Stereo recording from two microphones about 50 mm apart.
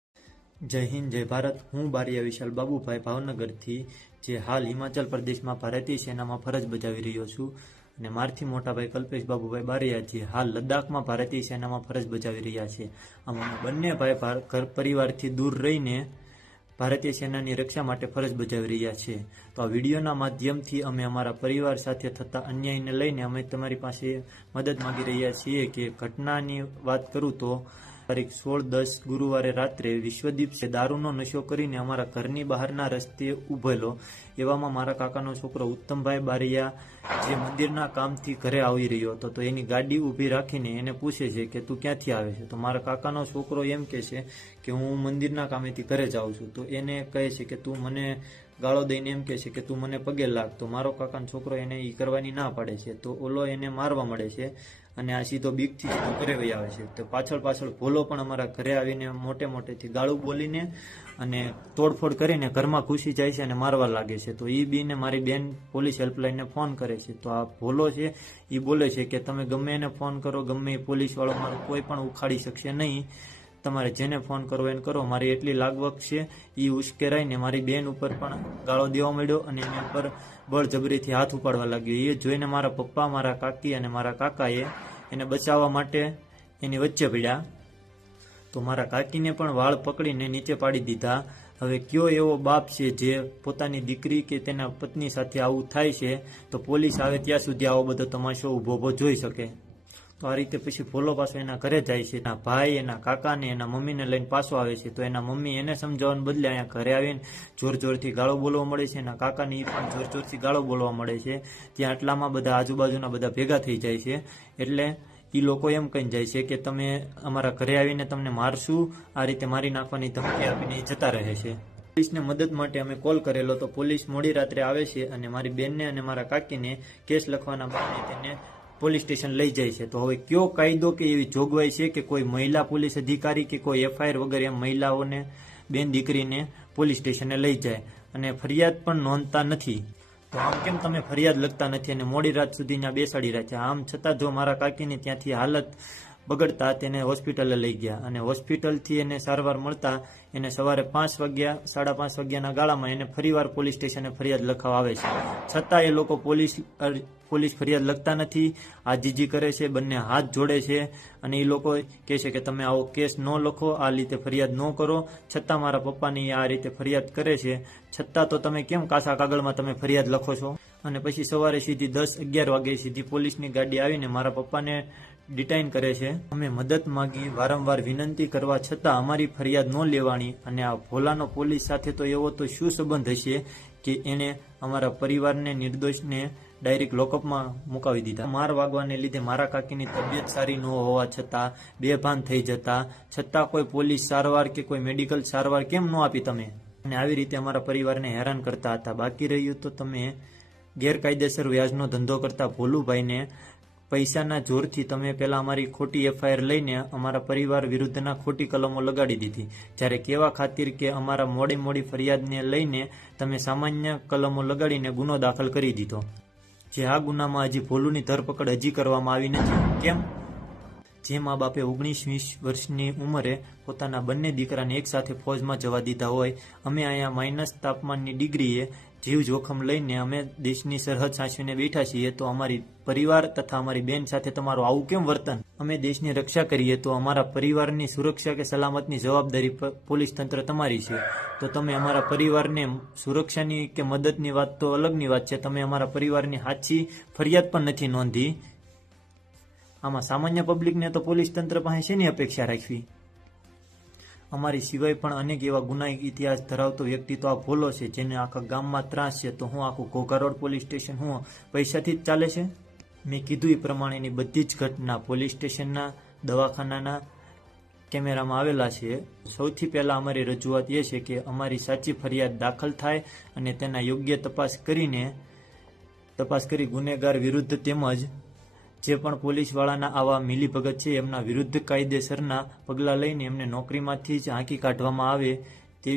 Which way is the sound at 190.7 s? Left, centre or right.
Left.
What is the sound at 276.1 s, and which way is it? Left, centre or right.
A man's voice, left.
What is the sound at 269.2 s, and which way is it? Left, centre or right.
A man's voice, left.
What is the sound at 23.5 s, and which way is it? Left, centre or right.
Speech, left.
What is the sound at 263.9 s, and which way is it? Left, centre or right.
A man's voice, left.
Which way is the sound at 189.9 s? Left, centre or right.
Left.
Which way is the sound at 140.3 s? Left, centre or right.
Left.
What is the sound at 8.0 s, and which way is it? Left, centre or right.
Speech, left.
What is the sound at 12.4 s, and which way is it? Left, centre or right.
Speech, left.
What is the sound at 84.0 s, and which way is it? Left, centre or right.
A man's voice, left.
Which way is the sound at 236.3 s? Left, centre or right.
Left.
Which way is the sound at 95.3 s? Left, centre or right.
Left.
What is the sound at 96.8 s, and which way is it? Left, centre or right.
A man's voice, left.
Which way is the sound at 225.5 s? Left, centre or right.
Left.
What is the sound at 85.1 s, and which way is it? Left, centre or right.
A man's voice, left.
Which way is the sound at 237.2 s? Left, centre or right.
Left.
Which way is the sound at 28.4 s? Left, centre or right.
Left.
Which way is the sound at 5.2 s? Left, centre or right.
Left.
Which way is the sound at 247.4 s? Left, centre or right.
Left.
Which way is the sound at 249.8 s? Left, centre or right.
Left.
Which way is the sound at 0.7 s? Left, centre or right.
Left.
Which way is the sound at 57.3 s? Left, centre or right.
Left.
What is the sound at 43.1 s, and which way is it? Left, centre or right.
A man's voice, left.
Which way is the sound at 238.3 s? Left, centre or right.
Left.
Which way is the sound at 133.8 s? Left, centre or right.
Left.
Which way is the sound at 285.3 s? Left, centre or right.
Left.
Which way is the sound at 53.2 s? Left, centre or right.
Left.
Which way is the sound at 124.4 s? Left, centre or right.
Centre.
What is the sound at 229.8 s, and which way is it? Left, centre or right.
Speech, left.